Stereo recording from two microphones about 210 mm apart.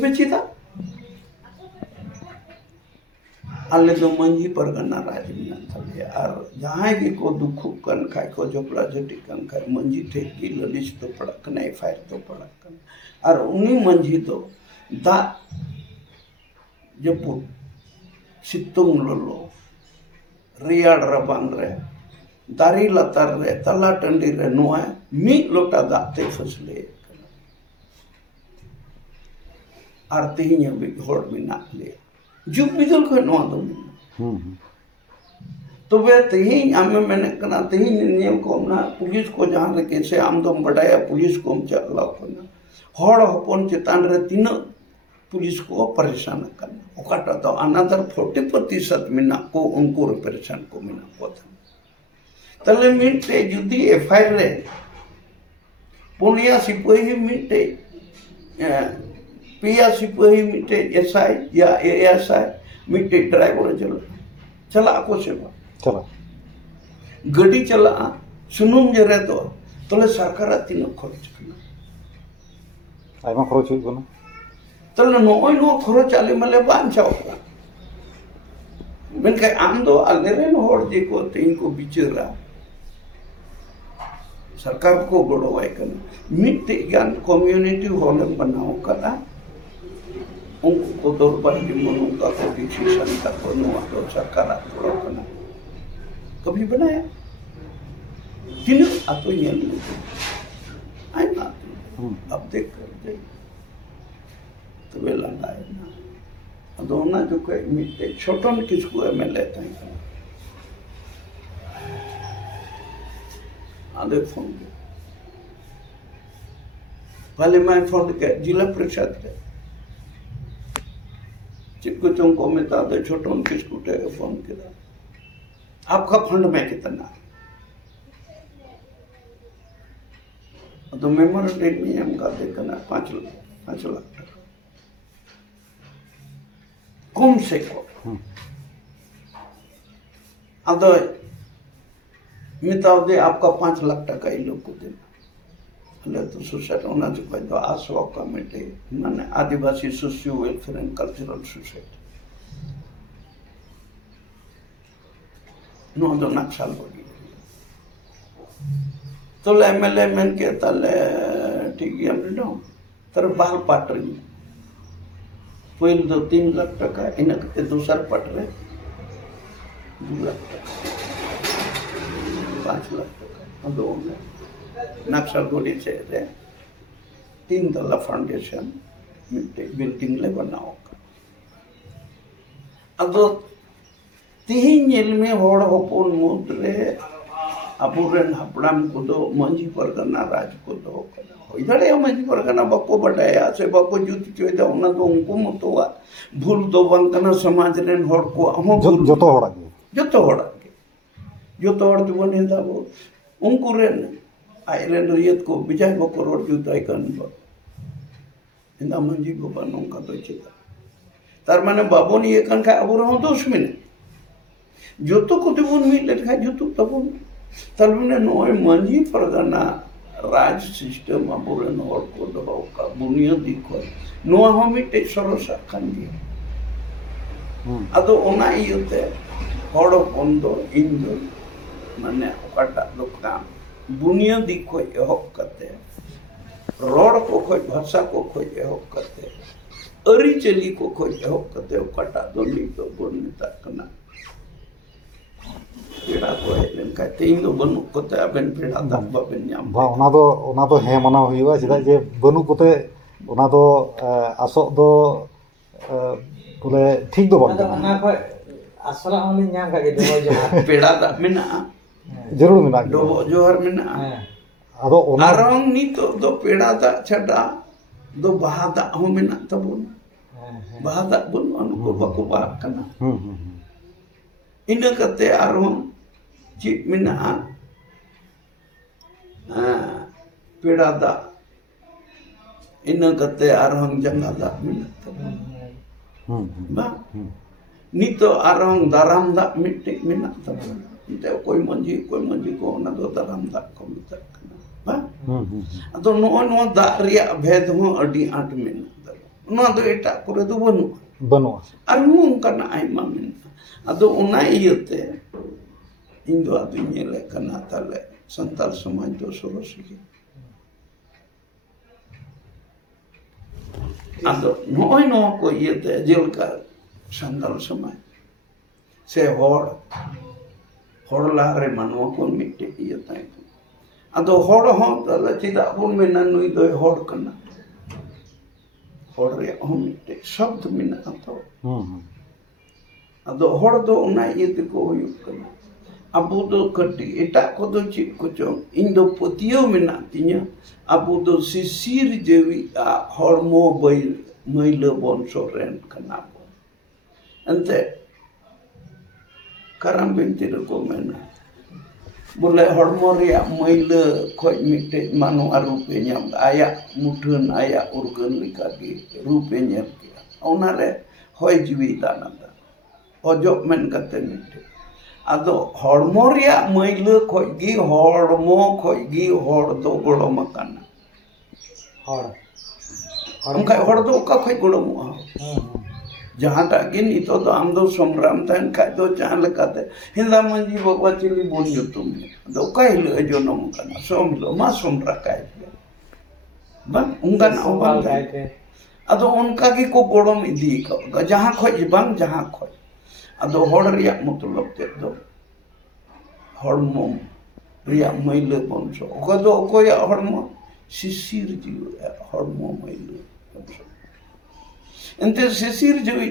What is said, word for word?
Kita ale do manji pargana rajin tale ar jahay ge ko dukhu kan khai ko jopla jati kan khai manji thek ki ladish to padak nai fire to padak kan ar uni manji to da jeput situng lolo riyad rabang re dari latar re tala tandi re noa mi lota da te fasle artinya big hord minak le juk bidul ko no do hmm to be tehin ame mene kana tehin niyam ko na police को जहां रे कैसे आम दम बडाया police को चला कोना हड़ हपन चेतान रे तीन पुलिस को परेशान करना ओकाटा तो अनदर चालीस प्रतिशत मिना को उनको परेशान को मिना को तले मिनटे जुदी एफआईआर रे पुनिया सिपाही मिनटे पिया सिपाही मिटे एसआई या एएसआई मिटे ड्राइवर चला चला को सेवा चला गड्डी चला सुनुम जरे तो तले सरकार तीन खर्च करना आइमा खर्च होई कोना तले नोय नो खर्च आले मले बांचाओ मेन के आम दो आलेरेन होड़ जे को तीन को बिचरा सरकार को गड़वाई करना मिटे ज्ञान कम्युनिटी हॉल बनाओ करा उनको को दरबार के मनों का को डिसीजन का को नो तो सरकार थोड़ा बना कभी बनाया तीन आतो ये आई ना अब देख कर दे तो वे लंगाए ना दोनों जो कोई मिटे छोटन किसको है मैं लेता हूँ आधे फोन के पहले मैं फोन के जिला परिषद के चिपको चौंको में था तो छोटों किसको फोन किया आपका फंड में कितना तो मेमोरेंडम में हम का देखना पाँच लाख पाँच लाख टका कम से कम अब मिताओ दे आपका पाँच लाख टका ही लोग को देना अल्लाह तो सोसाइटी होना चाहिए तो आसवा कमेटी माने आदिवासी socio welfare and cultural society no दो नक्सल बड़ी तो ले एमएलए मन के तले ठीक है हमने दो तर बाल पाट रही पहले दो तीन लाख टका इन्हें के दूसरा पट रहे दो लाख टका पाँच लाख टका दो में नक्सल गोली से तीन तला फाउंडेशन बिल्डिंग ले बनाओ अब तीन जेल में होड़ होपोन मुद्रे अबुरन हपड़ाम को दो मंजी परगना राज को दो इधर ये मंजी परगना बको बढ़ाया से बको जुत चोय दो ना तो उनको मतोवा भूल दो बंकना समाज रेन होड़ को हम जो तो होड़ा जो तो होड़ा जो तो होड़ तो नहीं था वो उनको रेन आइलैंड रियत को बिजाय बको रोड जुताई करन কিন্তু মাঝি বাবা নৌকা তো চেতা তার মানে বাবন ইয়ে কান খায় আবর দোষ মেনে যত কতবন মিলে খায় যত তখন তার মানে নয় মাঝি পারগানা রাজ সিস্টেম আবরেন হল কো দহো কা বুনিয়াদি কয় নোয়া হো মিটে সরসা কান গিয়া আদো ওনা ইয়তে হড় বন্ধ ইন্দ মানে ওকাটা দোকান বুনিয়াদি কয় এহব কাতে রড় को खोज भाषा को खोज एहब कते अरिचली को खोज एहब कते ओकाटा दो नितो बन मेता कना पेड़ा को हेलेन का तेइन दो बनु कते आबेन पेड़ा दाब बाबेन ᱧᱟᱢ बा ओना दो ओना दो हे माना हुइबा चेदा जे बनु कते ओना दो आसो दो बोले ठीक दो बात ओना को आसला होले ᱧाम का जे दो जोहार पेड़ा दाब मेना जरूर मेना दो जोहार मेना आदो ओना आरंग नितो दो पेड़ा दा छटा दो बाहा दा हो मेना तबन बाहा दा बन अनको बाको बा कना इना कते आरंग चित मेना पेड़ा दा इना कते आरंग जंगा दा मेना तबन बा नितो आरंग दाराम दा मिटे मेना तबन ते कोई मंजी कोई मंजी को ना दो दाराम दा को मिता अदो नोआ नोआ दा रिया भेद हो अडी आट मेना नोआ दो एटा करे दो बनु बनु आर नु कना आइमा मेना अदो ओना इयते इन दो आदि नेले कना ताले संताल समाज दो सरसगी अदो नोय नोआ को इयते जेलका संताल समाज से होड़ होड़ला रे मनवा को मिटे इयता अदो होड़ हो तले चिदा बन मेना नुई दो होड़ कना होड़ रे हो मिटे शब्द मेना तो अदो होड़ दो ओना इते को हुयु कना अबु दो कटी एटा को दो चि को चो इन दो पतियो मेना तिnya अबु दो सिसिर जेवी आ हॉर्मो बैल मैलो बन सोरेन कना बो अंते करम बिनतिर को मेना बोले हॉर्मो रिया मैलो खोज मिटे मानवा रूपे ᱧᱟᱢ आया मुठन आया उर्गन लिका के रूपे ᱧᱮᱞ किया ओना रे होय जीवी दानदा अजो मेन कते मिटे आदो हॉर्मो रिया मैलो खोज गी हॉर्मो खोज गी हॉर दो गोड़ो मकाना हॉर हमका हॉर दो का खोज गोड़ो मु जहाँ टाके नितो तो आम दो संग्राम तहन का दो चाह लकाते हिंदा मंजी बाबा चिली बोल जो तुम दो का हिल जो नम कना सोमलो मा सोमरा का बन उनका ना बन अदो उनका की को गोड़म इदी का जहाँ खोज बन जहाँ खोज अदो होड़ रिया मतलब ते दो हॉर्मो रिया मैलो बंसो ओका दो कोई हॉर्मो शिशिर जीव हॉर्मो मैलो बंसो entonces decir yo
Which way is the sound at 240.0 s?
55° right (ahead or behind).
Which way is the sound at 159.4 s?
60° right (ahead or behind).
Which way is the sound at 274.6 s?
50° right (ahead or behind).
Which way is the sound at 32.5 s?
60° right (ahead or behind).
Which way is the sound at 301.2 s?
30° right (ahead or behind).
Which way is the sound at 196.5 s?
55° right (ahead or behind).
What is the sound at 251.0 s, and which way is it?
A man's voice, 20° right (ahead or behind).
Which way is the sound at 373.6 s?
50° right (ahead or behind).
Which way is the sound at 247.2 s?
60° right (ahead or behind).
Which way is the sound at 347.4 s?
50° right (ahead or behind).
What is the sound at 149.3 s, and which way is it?
Speech, 70° right (ahead or behind).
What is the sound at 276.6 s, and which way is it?
Speech, 60° right (ahead or behind).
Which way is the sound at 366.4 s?
50° right (ahead or behind).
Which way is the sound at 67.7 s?
60° right (ahead or behind).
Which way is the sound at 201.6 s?
65° right (ahead or behind).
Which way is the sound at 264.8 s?
30° right (ahead or behind).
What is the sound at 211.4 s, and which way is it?
A man's voice, 60° right (ahead or behind).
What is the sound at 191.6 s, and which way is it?
A man's voice, 60° right (ahead or behind).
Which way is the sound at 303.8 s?
55° right (ahead or behind).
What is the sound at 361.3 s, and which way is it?
A man's voice, 50° right (ahead or behind).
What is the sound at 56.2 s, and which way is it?
Speech, 60° right (ahead or behind).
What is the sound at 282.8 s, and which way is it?
Speech, 50° right (ahead or behind).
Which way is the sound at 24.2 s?
55° right (ahead or behind).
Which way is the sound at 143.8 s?
70° right (ahead or behind).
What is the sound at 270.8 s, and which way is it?
Speech, 50° right (ahead or behind).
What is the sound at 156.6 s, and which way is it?
Speech, 55° right (ahead or behind).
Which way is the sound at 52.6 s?
55° right (ahead or behind).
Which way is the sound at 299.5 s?
50° right (ahead or behind).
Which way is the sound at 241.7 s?
60° right (ahead or behind).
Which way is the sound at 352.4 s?
50° right (ahead or behind).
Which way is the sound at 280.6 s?
60° right (ahead or behind).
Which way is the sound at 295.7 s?
55° right (ahead or behind).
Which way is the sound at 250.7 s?
40° right (ahead or behind).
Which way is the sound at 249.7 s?
25° right (ahead or behind).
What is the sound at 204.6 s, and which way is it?
A man's voice, 55° right (ahead or behind).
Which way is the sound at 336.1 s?
55° right (ahead or behind).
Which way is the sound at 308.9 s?
60° right (ahead or behind).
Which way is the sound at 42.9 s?
50° right (ahead or behind).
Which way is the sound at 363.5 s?
50° right (ahead or behind).